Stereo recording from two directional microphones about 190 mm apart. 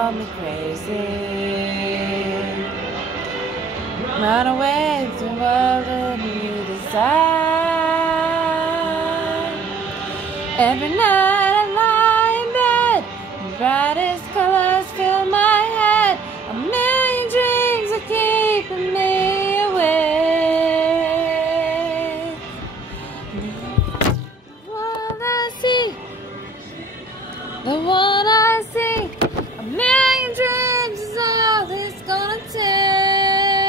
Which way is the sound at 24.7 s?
15° left (ahead or behind).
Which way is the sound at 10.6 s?
10° left (ahead or behind).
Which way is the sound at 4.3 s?
Centre (ahead or behind).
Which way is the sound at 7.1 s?
5° left (ahead or behind).